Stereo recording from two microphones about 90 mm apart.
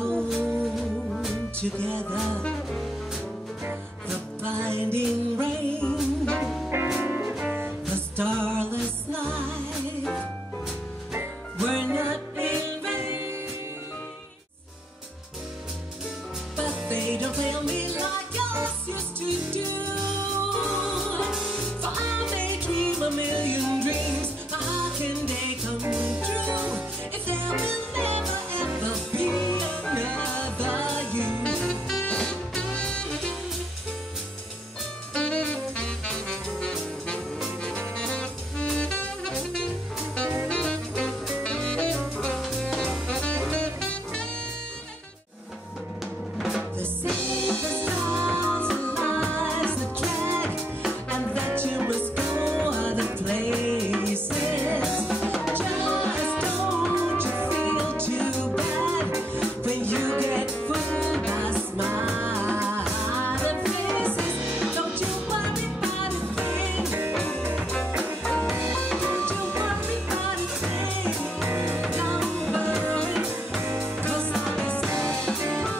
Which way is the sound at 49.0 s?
10° left (ahead or behind).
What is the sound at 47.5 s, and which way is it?
Music, 25° right (ahead or behind).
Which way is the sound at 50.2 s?
25° right (ahead or behind).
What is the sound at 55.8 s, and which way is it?
Music, 15° left (ahead or behind).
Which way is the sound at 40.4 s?
10° left (ahead or behind).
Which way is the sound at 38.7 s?
15° left (ahead or behind).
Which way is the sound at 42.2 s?
10° left (ahead or behind).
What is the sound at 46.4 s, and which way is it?
Drum, centre (ahead or behind).